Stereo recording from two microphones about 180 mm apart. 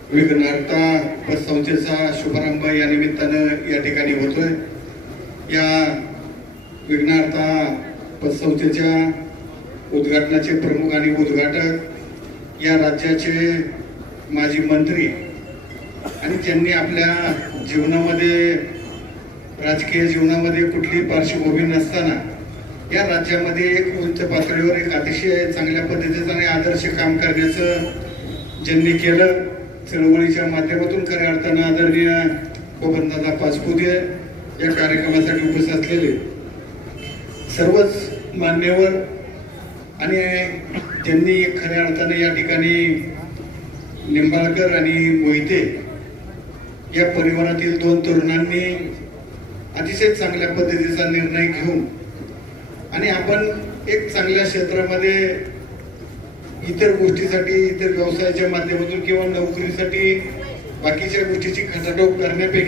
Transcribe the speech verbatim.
विघ्नहर्ता उपसंस्थेचा शुभारंभ या निमित्तानं या ठिकाणी होतोय। या विघ्नहर्ता उपसंस्थेच्या उद्घाटनाचे प्रमुख आणि उद्घाटक या राज्याचे माजी मंत्री आणि ज्यांनी आपल्या जीवनामध्ये राजकीय जीवनामध्ये कुठली पार्श्वभूमी नसताना या राज्यामध्ये एक उंच पातळीवर एक अतिशय चांगल्या पद्धतीचं आणि आदर्श काम करण्याचं ज्यांनी केलं, चळवळीच्या माध्यमातून खऱ्या अर्थानं आदरणीय बबनदादा पाचपुते या कार्यक्रमासाठी उपस्थित असलेले सर्वच मान्यवर आणि ज्यांनी खऱ्या अर्थानं या ठिकाणी निंबाळकर आणि मोहिते या परिवारातील दोन तरुणांनी अतिशय चांगल्या पद्धतीचा निर्णय घेऊन आणि आपण एक चांगल्या क्षेत्रामध्ये इतर गोष्टीसाठी इतर व्यवसायाच्या माध्यमातून किंवा नोकरीसाठी बाकीच्या गोष्टीची खटाटोप करण्यापेक्षा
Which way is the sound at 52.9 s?
60° left (ahead or behind).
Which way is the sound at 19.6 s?
65° left (ahead or behind).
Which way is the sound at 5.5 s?
60° left (ahead or behind).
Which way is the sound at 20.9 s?
60° left (ahead or behind).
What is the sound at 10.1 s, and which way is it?
A man's voice, 60° left (ahead or behind).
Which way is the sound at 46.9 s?
60° left (ahead or behind).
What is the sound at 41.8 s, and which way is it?
A man's voice, 60° left (ahead or behind).